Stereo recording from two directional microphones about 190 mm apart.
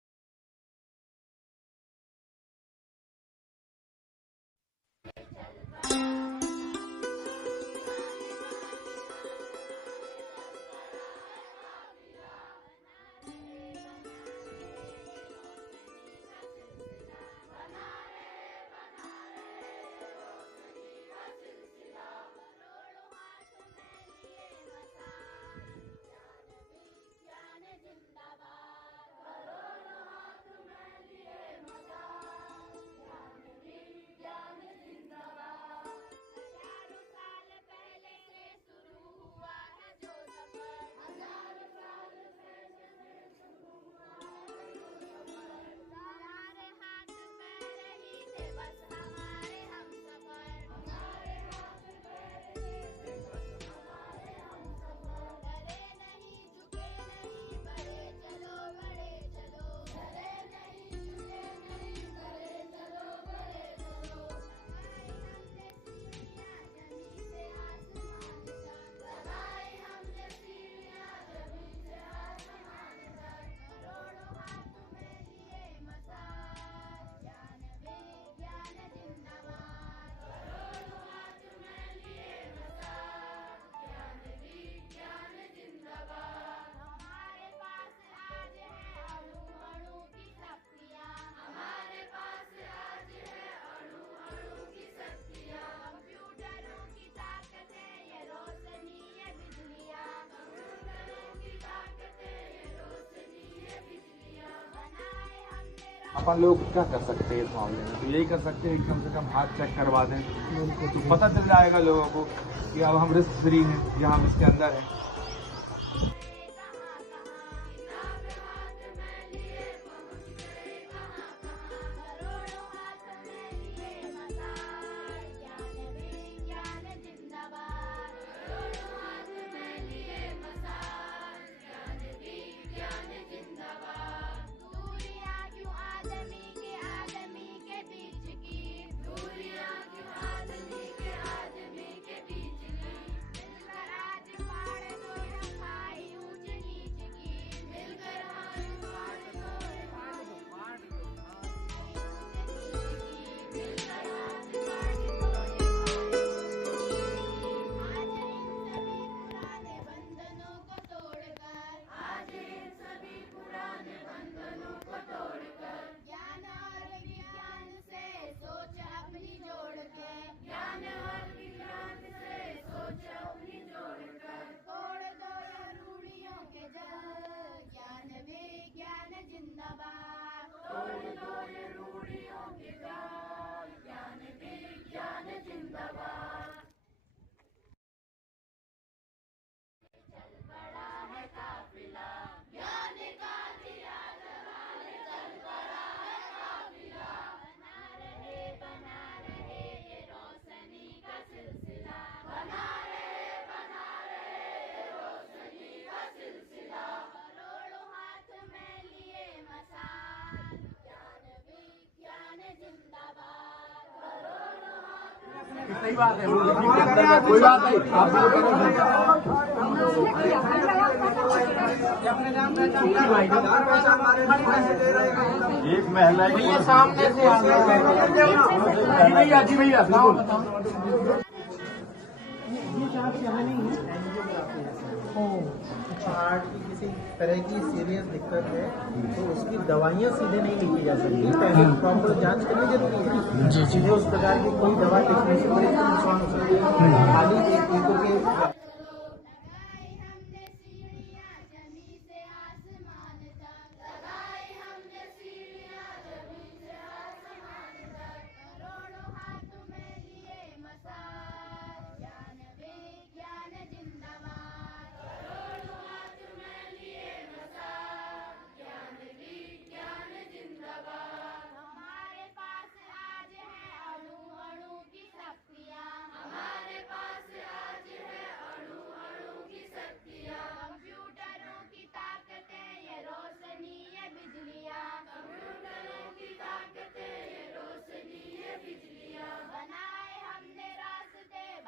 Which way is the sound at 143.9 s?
Centre (ahead or behind).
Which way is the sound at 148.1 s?
Centre (ahead or behind).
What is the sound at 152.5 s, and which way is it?
Music, centre (ahead or behind).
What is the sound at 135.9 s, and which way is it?
Music, centre (ahead or behind).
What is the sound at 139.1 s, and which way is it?
Music, centre (ahead or behind).